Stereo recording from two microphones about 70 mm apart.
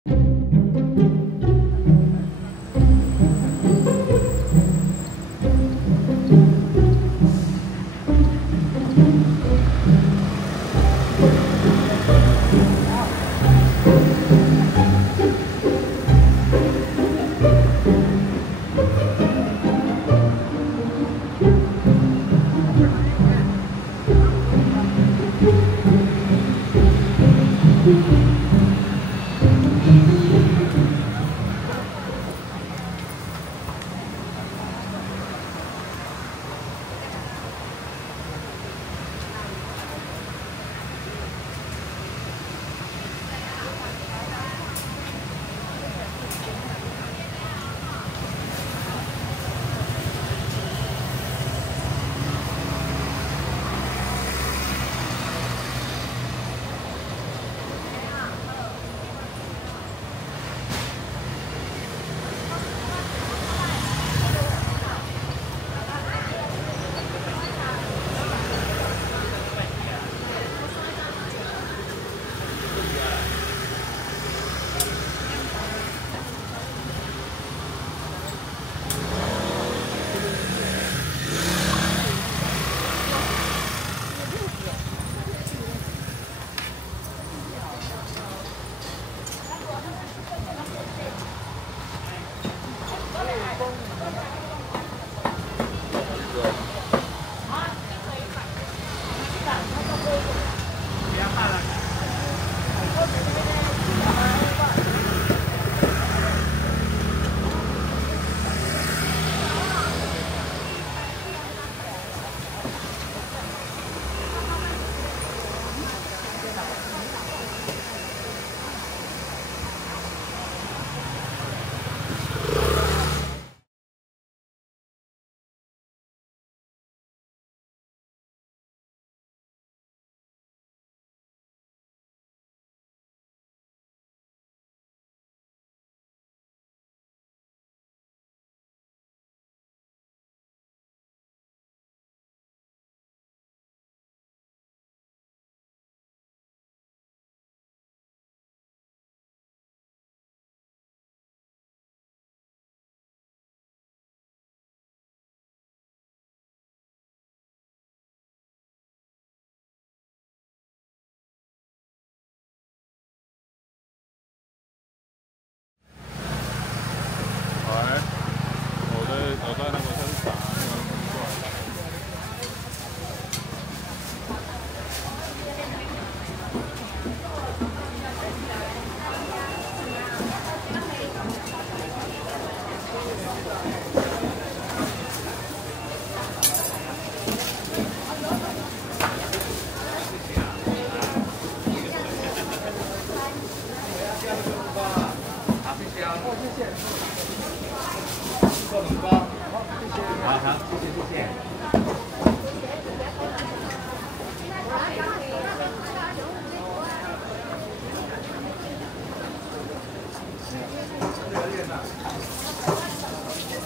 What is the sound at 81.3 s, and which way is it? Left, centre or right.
Vehicle, centre.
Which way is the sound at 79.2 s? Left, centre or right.
Centre.